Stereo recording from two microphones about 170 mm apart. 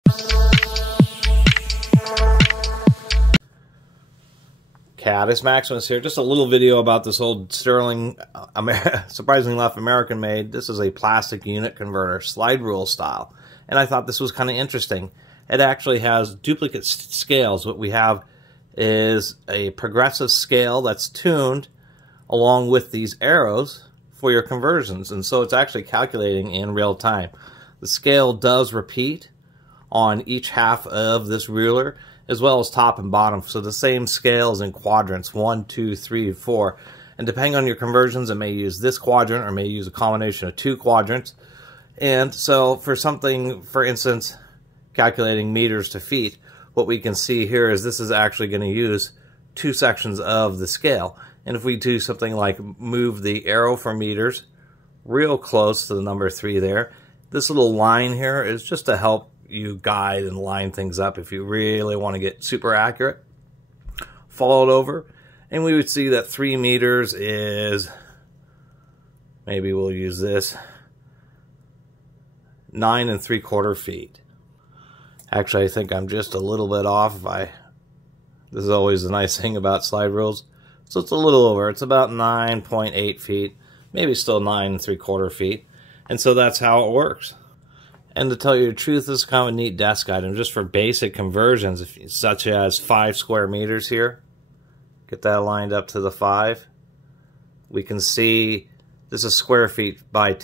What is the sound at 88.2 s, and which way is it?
Speech, 25° right (ahead or behind).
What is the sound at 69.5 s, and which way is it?
Speech, 15° right (ahead or behind).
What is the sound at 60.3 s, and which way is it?
Speech, 15° right (ahead or behind).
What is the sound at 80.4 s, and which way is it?
Speech, 20° right (ahead or behind).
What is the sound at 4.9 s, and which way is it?
Speech, 25° right (ahead or behind).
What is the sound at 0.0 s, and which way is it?
Music, centre (ahead or behind).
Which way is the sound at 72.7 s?
15° right (ahead or behind).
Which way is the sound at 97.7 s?
20° right (ahead or behind).